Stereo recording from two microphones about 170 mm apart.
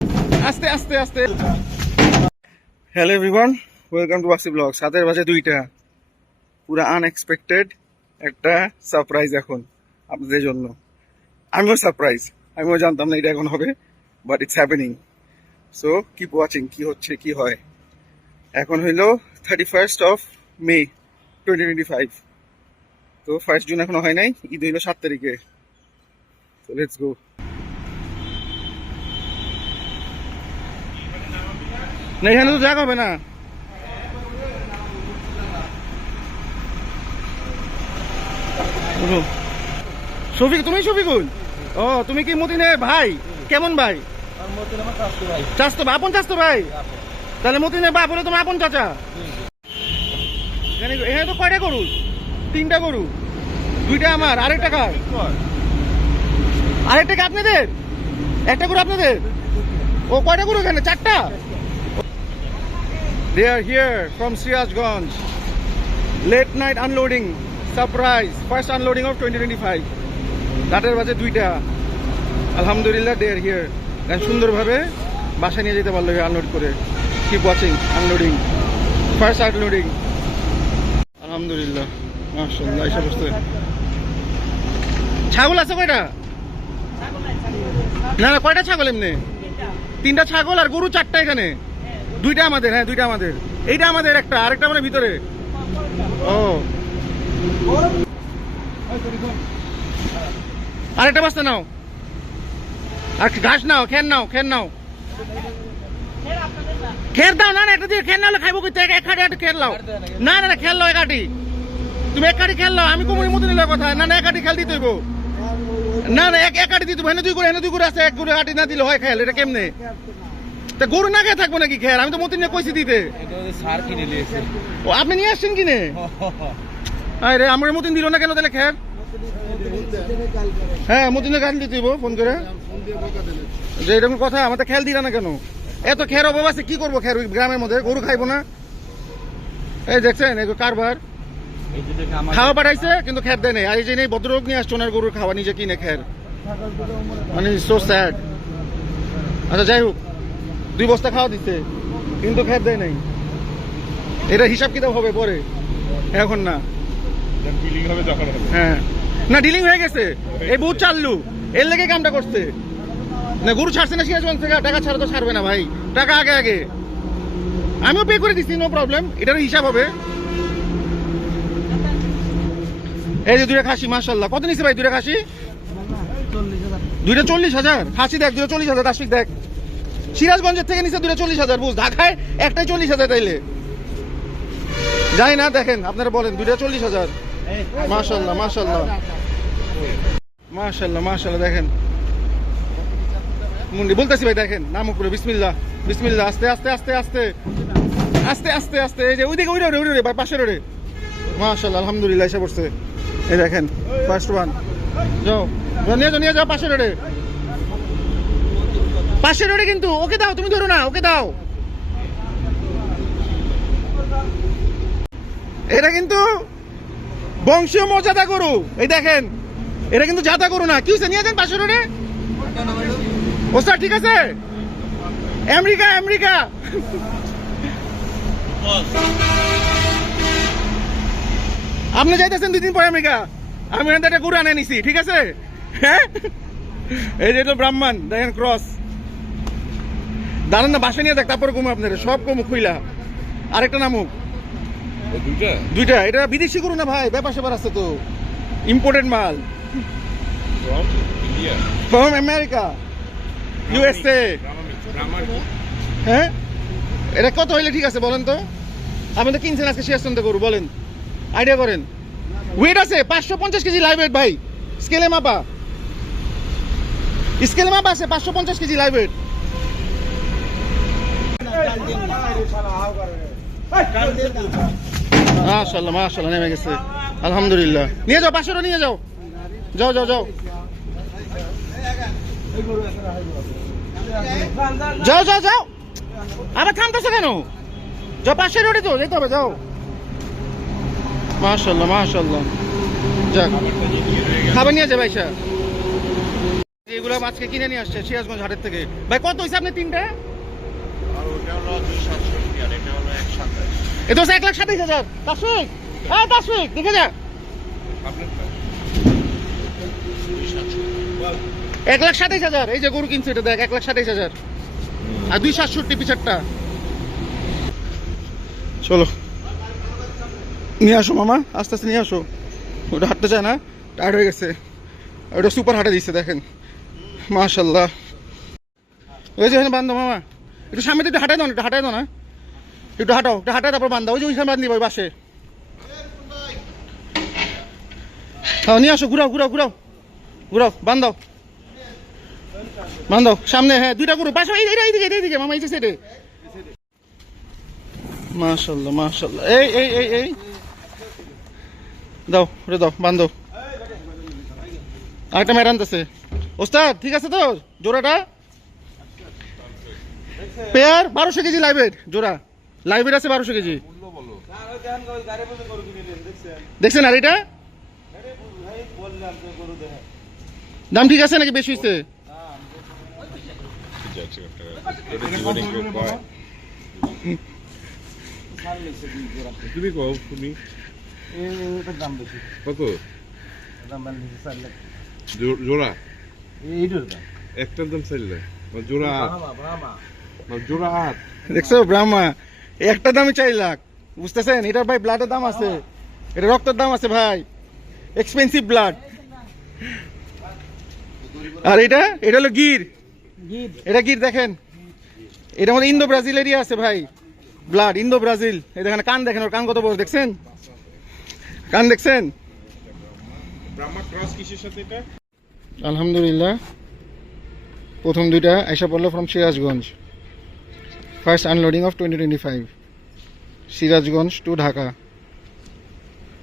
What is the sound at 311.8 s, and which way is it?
Speech, centre (ahead or behind).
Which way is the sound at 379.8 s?
70° right (ahead or behind).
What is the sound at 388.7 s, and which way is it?
Speech, 55° right (ahead or behind).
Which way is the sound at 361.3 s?
20° right (ahead or behind).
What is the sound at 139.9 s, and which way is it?
A man's voice, 5° right (ahead or behind).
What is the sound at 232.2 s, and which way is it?
A man's voice, 20° right (ahead or behind).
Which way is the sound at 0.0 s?
Centre (ahead or behind).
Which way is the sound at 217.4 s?
15° right (ahead or behind).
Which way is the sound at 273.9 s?
35° left (ahead or behind).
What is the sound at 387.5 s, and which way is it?
Speech, 85° right.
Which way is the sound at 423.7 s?
5° right (ahead or behind).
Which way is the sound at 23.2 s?
10° right (ahead or behind).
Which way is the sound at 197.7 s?
Centre (ahead or behind).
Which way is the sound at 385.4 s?
70° right (ahead or behind).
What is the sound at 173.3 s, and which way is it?
A man's voice, 5° right (ahead or behind).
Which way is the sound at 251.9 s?
15° right (ahead or behind).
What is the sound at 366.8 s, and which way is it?
A man's voice, 5° right (ahead or behind).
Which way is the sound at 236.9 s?
10° right (ahead or behind).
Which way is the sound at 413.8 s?
60° right (ahead or behind).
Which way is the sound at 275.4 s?
5° right (ahead or behind).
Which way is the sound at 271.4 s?
25° left (ahead or behind).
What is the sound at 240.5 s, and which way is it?
A man's voice, 10° right (ahead or behind).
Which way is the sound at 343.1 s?
10° right (ahead or behind).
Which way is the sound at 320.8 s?
20° right (ahead or behind).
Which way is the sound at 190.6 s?
10° right (ahead or behind).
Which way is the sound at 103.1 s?
5° right (ahead or behind).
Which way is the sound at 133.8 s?
5° right (ahead or behind).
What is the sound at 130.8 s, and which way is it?
A man's voice, 20° right (ahead or behind).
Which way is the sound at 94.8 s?
10° right (ahead or behind).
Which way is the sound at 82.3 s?
10° right (ahead or behind).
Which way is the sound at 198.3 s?
10° right (ahead or behind).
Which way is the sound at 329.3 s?
15° right (ahead or behind).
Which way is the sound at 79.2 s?
5° right (ahead or behind).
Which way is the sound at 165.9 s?
5° right (ahead or behind).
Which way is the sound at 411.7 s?
10° right (ahead or behind).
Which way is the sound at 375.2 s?
25° right (ahead or behind).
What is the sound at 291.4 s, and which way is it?
Speech, 5° right (ahead or behind).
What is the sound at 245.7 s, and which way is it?
Speech, 10° right (ahead or behind).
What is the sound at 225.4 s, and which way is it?
A man's voice, 15° right (ahead or behind).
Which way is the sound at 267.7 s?
25° right (ahead or behind).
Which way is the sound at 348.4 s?
5° right (ahead or behind).